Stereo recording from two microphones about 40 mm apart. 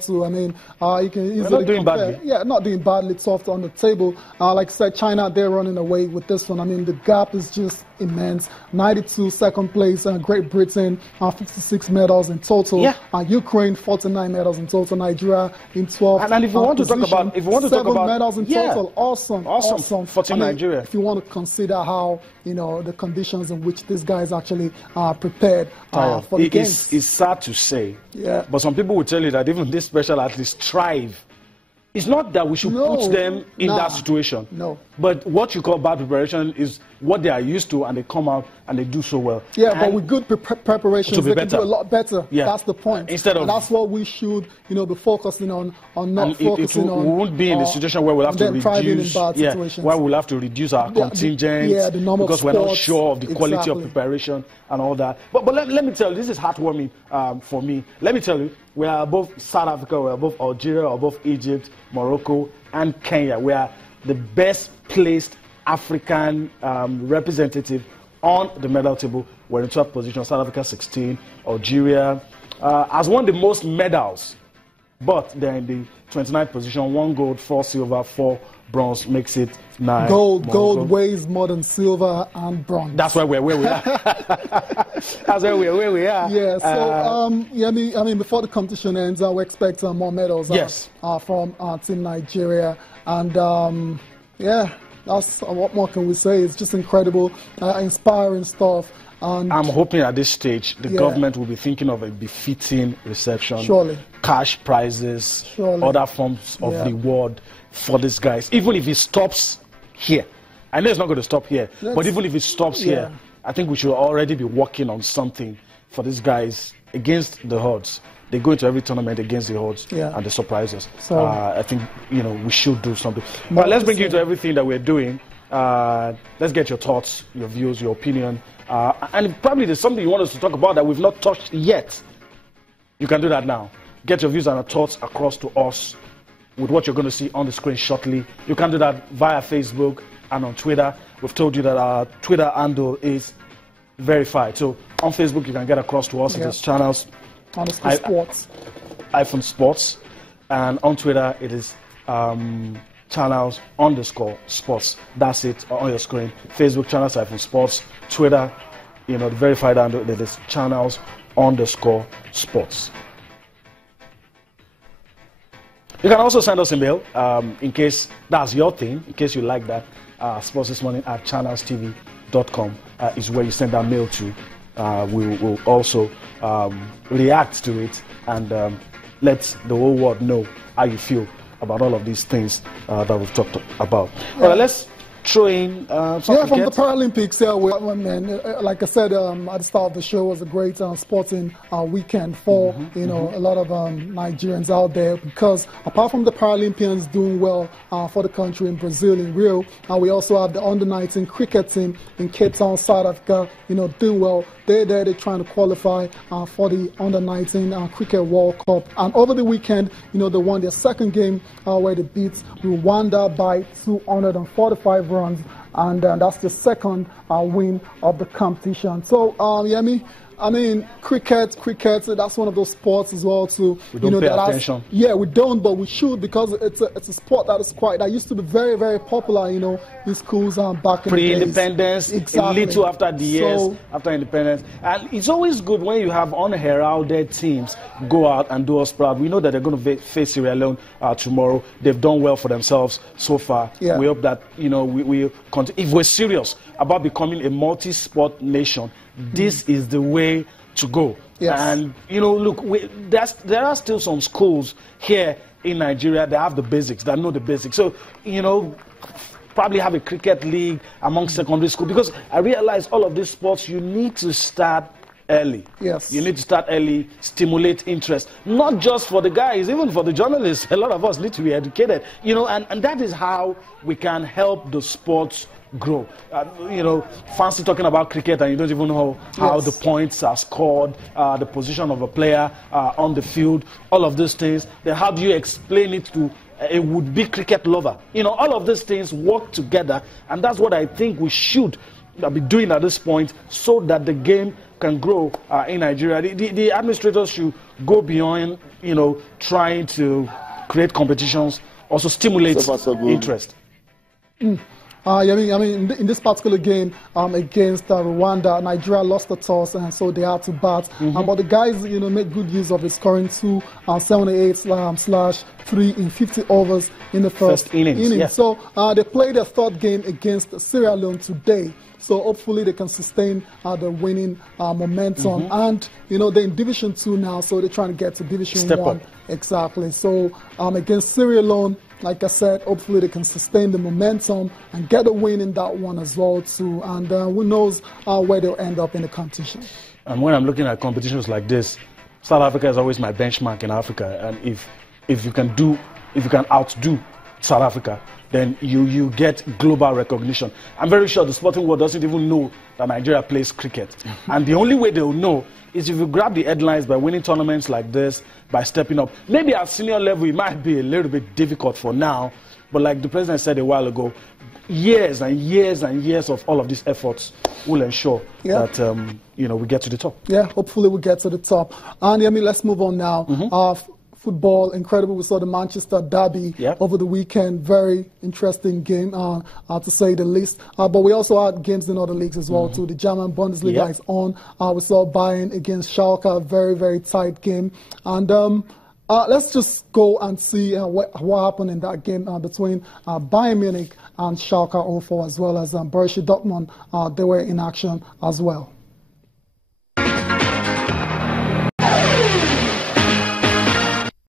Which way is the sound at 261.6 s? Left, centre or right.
Left.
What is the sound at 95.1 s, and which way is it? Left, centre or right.
Speech, left.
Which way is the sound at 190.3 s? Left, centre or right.
Left.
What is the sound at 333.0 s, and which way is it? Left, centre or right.
Speech, left.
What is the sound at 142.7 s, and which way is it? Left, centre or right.
A man's voice, left.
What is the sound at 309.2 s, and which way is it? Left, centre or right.
Speech, left.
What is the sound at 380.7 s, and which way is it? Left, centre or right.
Speech, left.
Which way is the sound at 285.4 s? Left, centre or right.
Left.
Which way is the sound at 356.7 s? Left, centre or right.
Left.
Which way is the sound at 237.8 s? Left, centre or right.
Left.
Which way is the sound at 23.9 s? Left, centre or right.
Left.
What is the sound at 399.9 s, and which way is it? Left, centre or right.
Music, left.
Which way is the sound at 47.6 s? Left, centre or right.
Left.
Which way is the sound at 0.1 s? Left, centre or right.
Left.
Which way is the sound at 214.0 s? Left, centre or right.
Left.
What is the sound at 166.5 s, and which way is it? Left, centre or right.
Speech, left.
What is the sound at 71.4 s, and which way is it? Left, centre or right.
Speech, left.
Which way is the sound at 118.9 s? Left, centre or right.
Left.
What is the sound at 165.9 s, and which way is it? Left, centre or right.
A man's voice, left.